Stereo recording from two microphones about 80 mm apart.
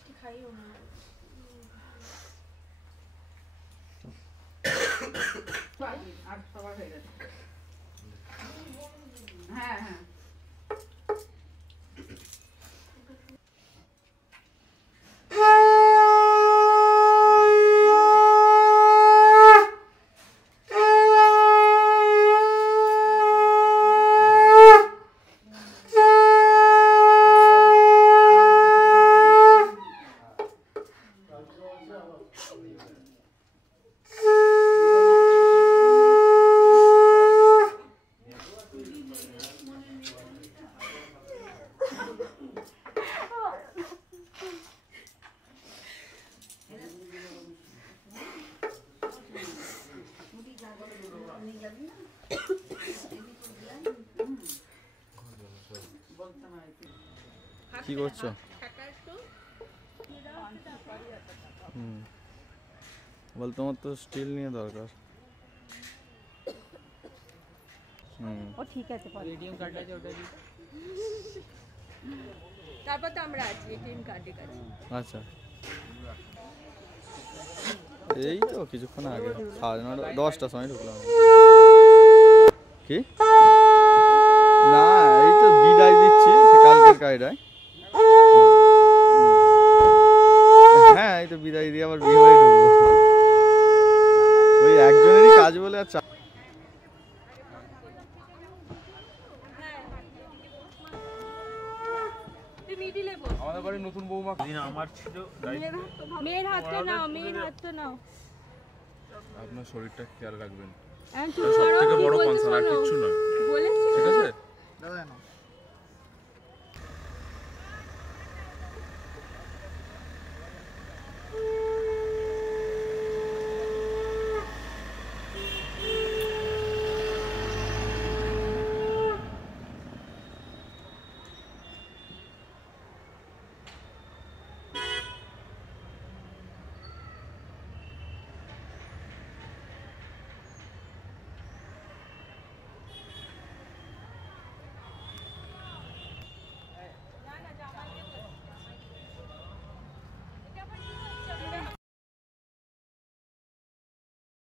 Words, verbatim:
还有呢。Quasi, acho que estava vendo. হ্যাঁ হ্যাঁ কি করছো? হুম বল তোমার তো স্টিল নিয়ে দরকার। হুম ও ঠিক আছে রেডিয়াম কার্ড আছে ওটা দি তারপর তো আমরা আছি এটিএম কার্ডের কাছে। আচ্ছা এই তো কিছুক্ষণ আগে সাড়ে নটা দশটার সময় ঢুকলাম। কি না এই তো বিদায় দিচ্ছি কালকের কায়দায়। হ্যাঁ এই তো বিদায় দিয়ে আবার বিয়ে বাড়ি ঢুকবো। ওই একজনেরই কাজ বলে আর আমাদের বাড়ি নতুন বৌমা আমার ছিল মেয়ের হাতটা নাও মেয়ের হাতটা নাও। আপনার শরীরটা খেয়াল রাখবেন সবথেকে বড় কনসার্ন আর কিছু না ঠিক আছে দাদা না।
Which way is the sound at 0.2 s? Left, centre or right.
Right.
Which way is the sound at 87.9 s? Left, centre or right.
Right.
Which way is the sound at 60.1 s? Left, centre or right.
Left.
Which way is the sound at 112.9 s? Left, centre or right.
Left.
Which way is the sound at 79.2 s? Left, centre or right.
Right.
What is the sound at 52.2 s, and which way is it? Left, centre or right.
Cough, centre.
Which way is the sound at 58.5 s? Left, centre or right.
Centre.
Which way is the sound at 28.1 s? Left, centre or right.
Centre.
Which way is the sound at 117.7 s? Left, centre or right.
Centre.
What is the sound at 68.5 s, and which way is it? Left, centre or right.
A woman's voice, right.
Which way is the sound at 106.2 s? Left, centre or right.
Left.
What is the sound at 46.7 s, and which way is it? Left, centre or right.
Dog, centre.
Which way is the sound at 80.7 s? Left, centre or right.
Right.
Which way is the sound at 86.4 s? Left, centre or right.
Right.